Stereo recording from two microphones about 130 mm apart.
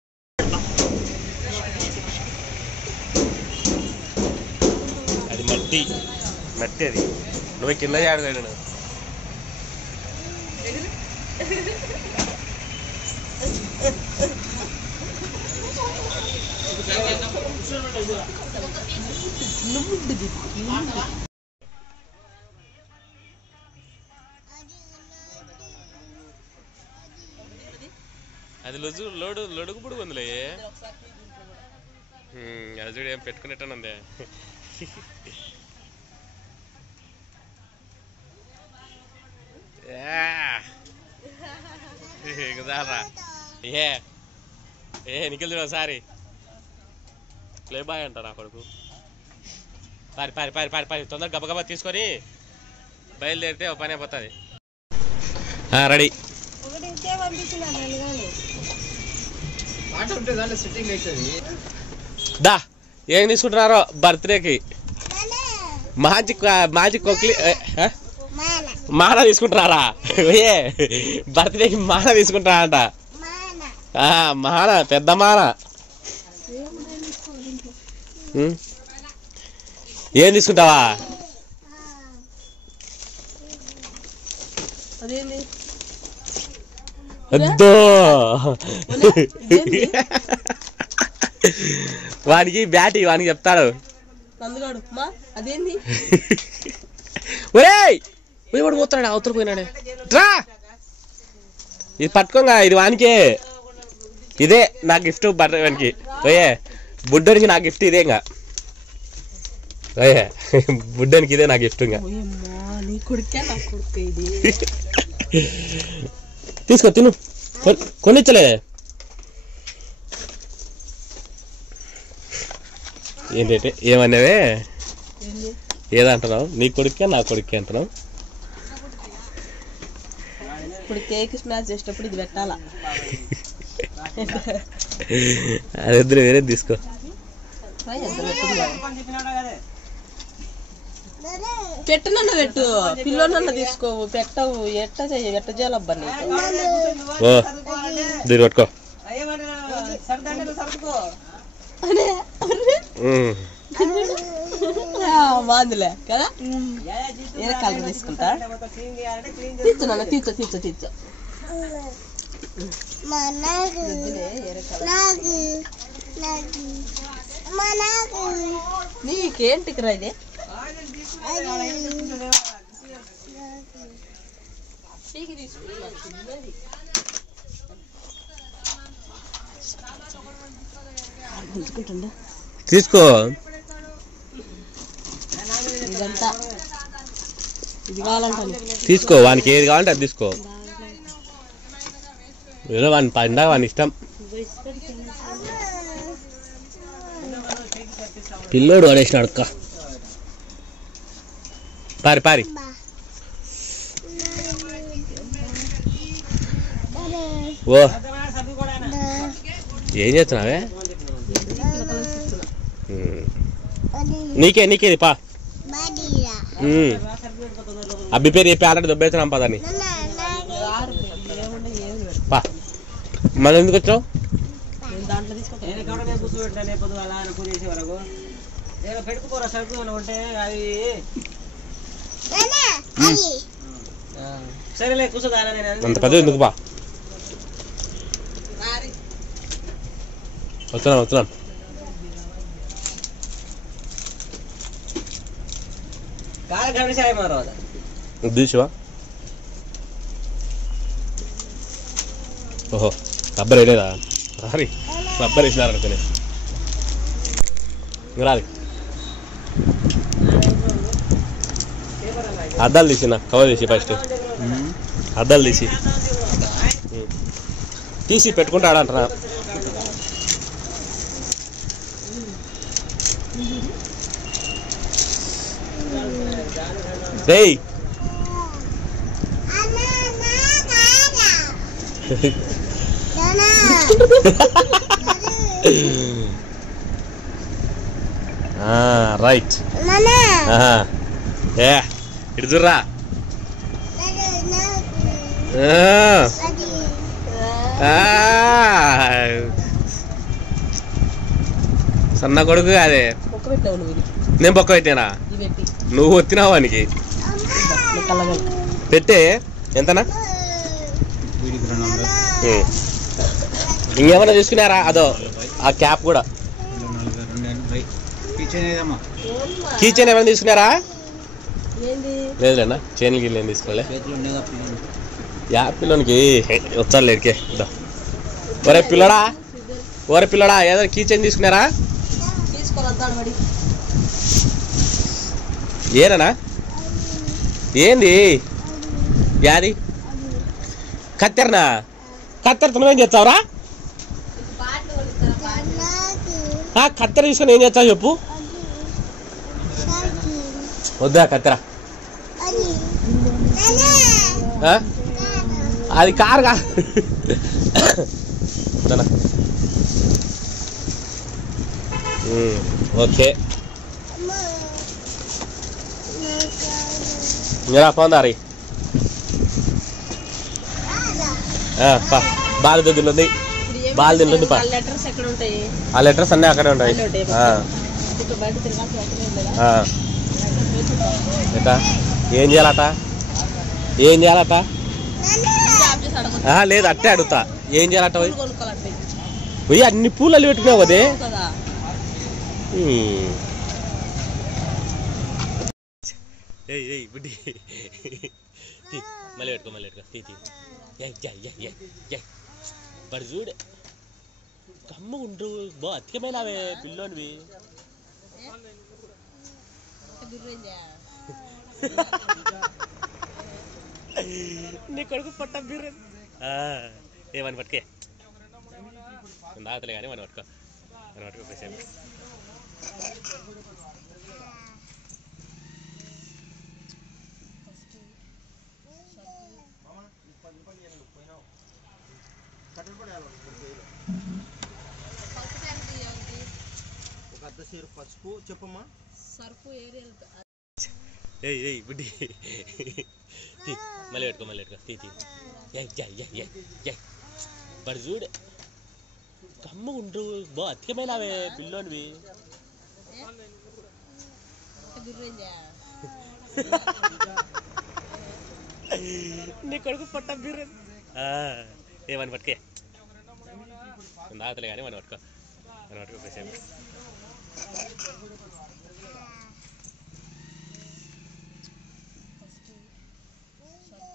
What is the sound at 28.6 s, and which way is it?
A man's voice, 5° right (ahead or behind).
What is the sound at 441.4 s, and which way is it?
Speech, 35° right (ahead or behind).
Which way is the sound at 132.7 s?
30° right (ahead or behind).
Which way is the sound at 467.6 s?
5° left (ahead or behind).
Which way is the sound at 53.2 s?
5° right (ahead or behind).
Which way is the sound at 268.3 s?
20° right (ahead or behind).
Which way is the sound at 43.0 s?
25° right (ahead or behind).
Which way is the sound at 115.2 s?
90° right.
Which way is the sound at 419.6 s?
35° right (ahead or behind).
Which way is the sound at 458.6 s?
25° right (ahead or behind).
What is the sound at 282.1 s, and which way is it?
Speech, 35° right (ahead or behind).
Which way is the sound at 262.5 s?
25° right (ahead or behind).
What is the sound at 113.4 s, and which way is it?
Speech, 15° right (ahead or behind).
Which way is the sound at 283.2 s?
35° left (ahead or behind).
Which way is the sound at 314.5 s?
10° left (ahead or behind).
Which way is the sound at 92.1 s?
5° right (ahead or behind).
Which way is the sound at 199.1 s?
90° right.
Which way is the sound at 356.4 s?
15° right (ahead or behind).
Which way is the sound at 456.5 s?
40° right (ahead or behind).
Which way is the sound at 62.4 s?
Centre (ahead or behind).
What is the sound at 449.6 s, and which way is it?
Speech, 55° right (ahead or behind).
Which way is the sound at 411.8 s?
40° right (ahead or behind).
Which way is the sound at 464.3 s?
35° right (ahead or behind).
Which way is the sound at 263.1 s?
40° right (ahead or behind).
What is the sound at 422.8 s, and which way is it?
Speech, 5° left (ahead or behind).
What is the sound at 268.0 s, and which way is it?
Speech, 35° right (ahead or behind).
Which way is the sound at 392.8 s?
35° right (ahead or behind).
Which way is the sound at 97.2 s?
5° right (ahead or behind).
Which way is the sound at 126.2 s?
55° right (ahead or behind).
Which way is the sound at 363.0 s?
40° right (ahead or behind).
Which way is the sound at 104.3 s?
25° right (ahead or behind).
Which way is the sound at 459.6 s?
20° right (ahead or behind).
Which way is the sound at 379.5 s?
10° right (ahead or behind).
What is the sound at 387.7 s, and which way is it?
Speech, 35° right (ahead or behind).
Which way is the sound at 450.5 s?
50° right (ahead or behind).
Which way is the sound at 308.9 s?
20° right (ahead or behind).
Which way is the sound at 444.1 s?
50° right (ahead or behind).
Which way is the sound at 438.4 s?
70° right (ahead or behind).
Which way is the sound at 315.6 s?
20° right (ahead or behind).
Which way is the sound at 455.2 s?
45° right (ahead or behind).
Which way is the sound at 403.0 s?
50° right (ahead or behind).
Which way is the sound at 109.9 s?
25° right (ahead or behind).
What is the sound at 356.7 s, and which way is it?
Cough, 35° right (ahead or behind).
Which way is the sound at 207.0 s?
45° right (ahead or behind).